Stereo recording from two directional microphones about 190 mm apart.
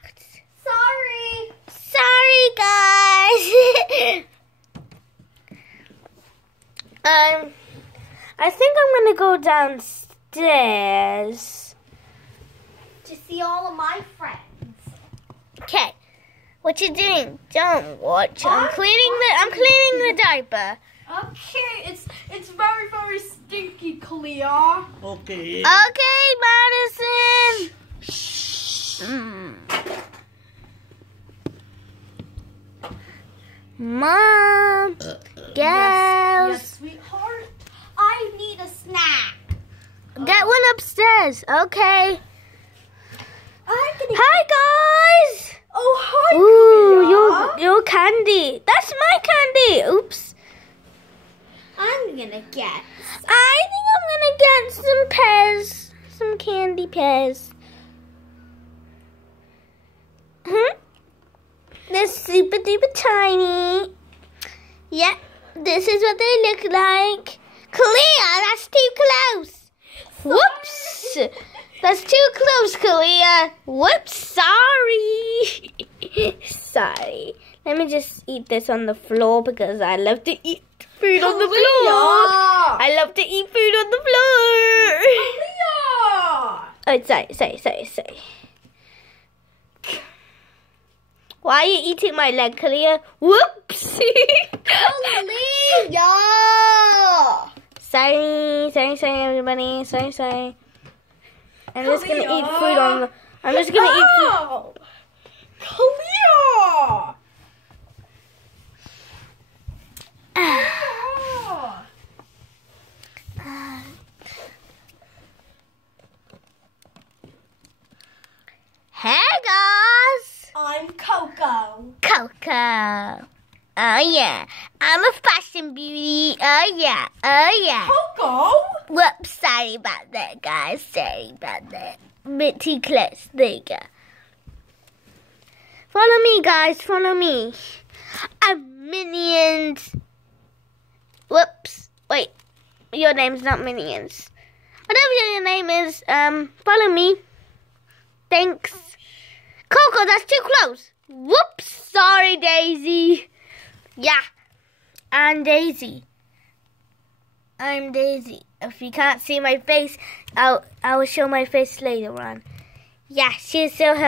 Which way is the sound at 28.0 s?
30° right (ahead or behind).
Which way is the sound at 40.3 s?
15° right (ahead or behind).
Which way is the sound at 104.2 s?
25° right (ahead or behind).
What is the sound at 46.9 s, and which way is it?
A woman's voice, 10° right (ahead or behind).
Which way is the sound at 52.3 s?
40° right (ahead or behind).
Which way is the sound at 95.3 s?
25° right (ahead or behind).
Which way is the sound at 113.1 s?
15° right (ahead or behind).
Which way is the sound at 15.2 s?
5° right (ahead or behind).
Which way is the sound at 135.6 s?
15° right (ahead or behind).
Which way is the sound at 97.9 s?
10° left (ahead or behind).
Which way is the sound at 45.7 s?
15° right (ahead or behind).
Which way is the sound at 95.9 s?
45° right (ahead or behind).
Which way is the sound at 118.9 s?
15° right (ahead or behind).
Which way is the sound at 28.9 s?
20° right (ahead or behind).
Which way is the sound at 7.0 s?
20° right (ahead or behind).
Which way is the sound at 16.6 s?
5° right (ahead or behind).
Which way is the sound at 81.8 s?
20° right (ahead or behind).